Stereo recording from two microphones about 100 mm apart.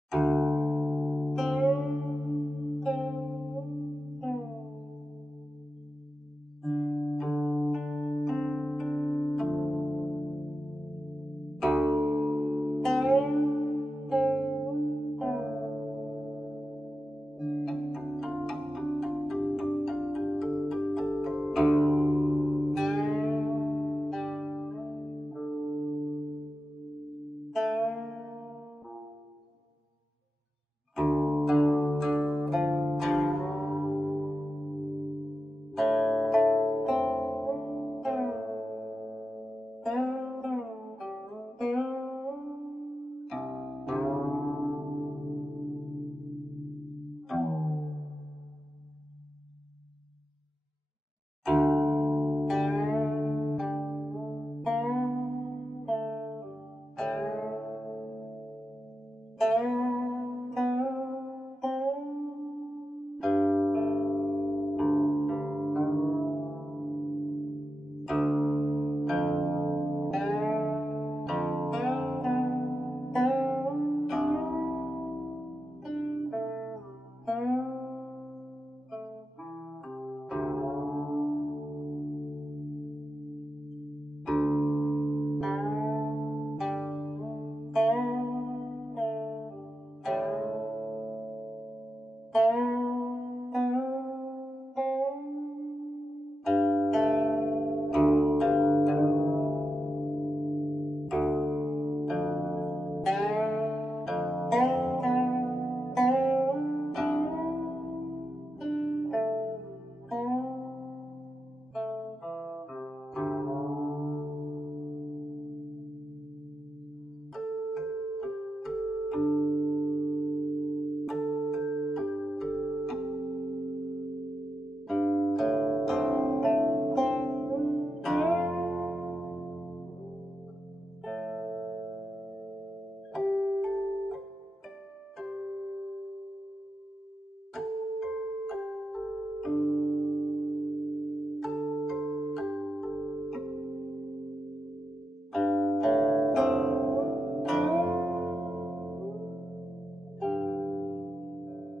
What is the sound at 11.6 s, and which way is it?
Music, centre (ahead or behind).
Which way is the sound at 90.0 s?
Centre (ahead or behind).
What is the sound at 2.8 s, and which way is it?
Music, centre (ahead or behind).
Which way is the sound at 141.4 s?
Centre (ahead or behind).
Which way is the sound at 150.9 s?
Centre (ahead or behind).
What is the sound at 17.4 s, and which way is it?
Music, centre (ahead or behind).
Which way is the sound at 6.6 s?
Centre (ahead or behind).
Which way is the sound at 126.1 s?
15° right (ahead or behind).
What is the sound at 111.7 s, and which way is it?
Guitar, centre (ahead or behind).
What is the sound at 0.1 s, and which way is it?
Music, centre (ahead or behind).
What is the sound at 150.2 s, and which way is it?
Harp, centre (ahead or behind).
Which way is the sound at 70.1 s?
Centre (ahead or behind).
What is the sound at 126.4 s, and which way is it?
Music, centre (ahead or behind).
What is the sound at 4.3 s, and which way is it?
Music, centre (ahead or behind).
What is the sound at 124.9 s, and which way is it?
Music, centre (ahead or behind).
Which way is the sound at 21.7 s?
Centre (ahead or behind).